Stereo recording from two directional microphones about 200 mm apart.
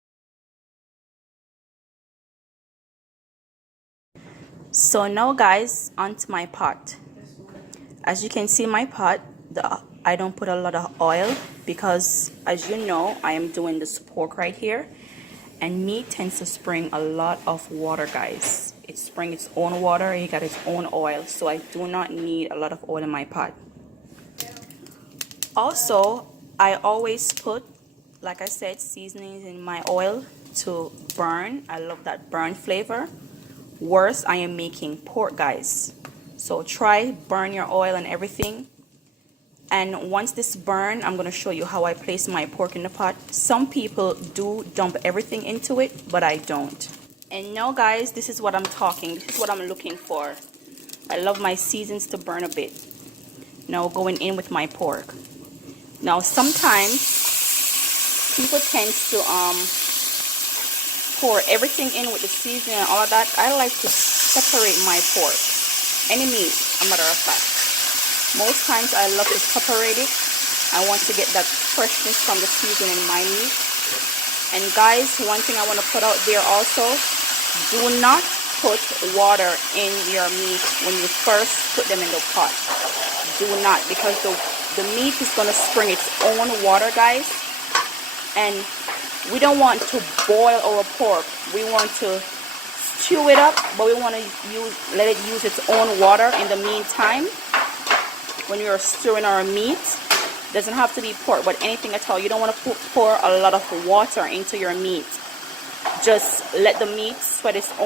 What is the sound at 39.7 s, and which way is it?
A woman's voice, 10° right (ahead or behind).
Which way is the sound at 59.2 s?
20° right (ahead or behind).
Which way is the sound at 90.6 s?
15° right (ahead or behind).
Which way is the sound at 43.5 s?
5° right (ahead or behind).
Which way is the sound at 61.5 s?
Centre (ahead or behind).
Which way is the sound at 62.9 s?
5° right (ahead or behind).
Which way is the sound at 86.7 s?
Centre (ahead or behind).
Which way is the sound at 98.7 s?
5° right (ahead or behind).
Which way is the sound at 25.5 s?
15° right (ahead or behind).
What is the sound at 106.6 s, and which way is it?
Speech, centre (ahead or behind).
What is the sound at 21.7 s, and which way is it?
A woman's voice, 10° right (ahead or behind).